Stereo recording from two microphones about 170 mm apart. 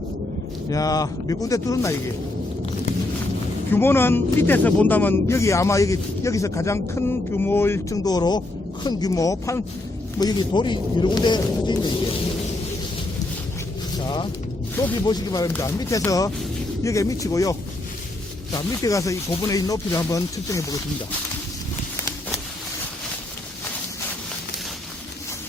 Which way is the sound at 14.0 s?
30° left (ahead or behind).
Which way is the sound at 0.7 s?
20° left (ahead or behind).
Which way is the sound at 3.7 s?
15° left (ahead or behind).